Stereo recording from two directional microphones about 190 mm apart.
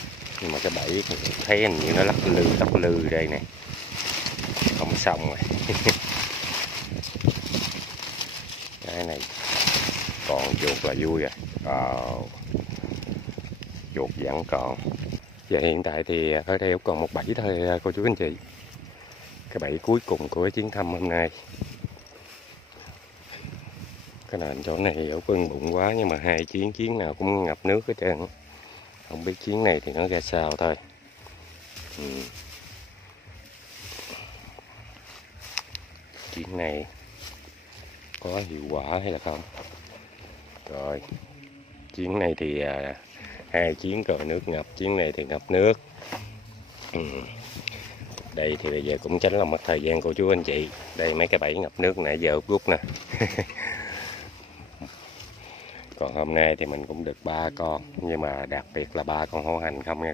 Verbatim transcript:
Nhưng mà cái bẫy thấy hình như nó lắc lư lắc lư đây nè, không xong rồi. Cái này còn chuột là vui rồi. Oh. Chuột vẫn còn. Giờ hiện tại thì ở đây còn một bẫy thôi cô chú anh chị. Cái bẫy cuối cùng của chuyến thăm hôm nay. Cái nền chỗ này ở phân bụng quá, nhưng mà hai chuyến chuyến nào cũng ngập nước hết trơn. Không biết chuyến này thì nó ra sao thôi. Ừ. Chuyến này có hiệu quả hay là không? Rồi, chuyến này thì à, hai chuyến rồi nước ngập, chuyến này thì ngập nước. Ừ. Đây thì bây giờ cũng tránh lòng mất thời gian cô chú anh chị. Đây mấy cái bẫy ngập nước nãy giờ úp rút nè. Còn hôm nay thì mình cũng được ba con, nhưng mà đặc biệt là ba con hổ hành không nha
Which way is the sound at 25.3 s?
45° left (ahead or behind).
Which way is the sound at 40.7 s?
15° left (ahead or behind).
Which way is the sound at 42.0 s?
Centre (ahead or behind).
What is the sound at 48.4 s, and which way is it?
Speech, 25° left (ahead or behind).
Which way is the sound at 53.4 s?
10° left (ahead or behind).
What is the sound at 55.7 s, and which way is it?
Speech, 30° left (ahead or behind).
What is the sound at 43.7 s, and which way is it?
Speech, 30° left (ahead or behind).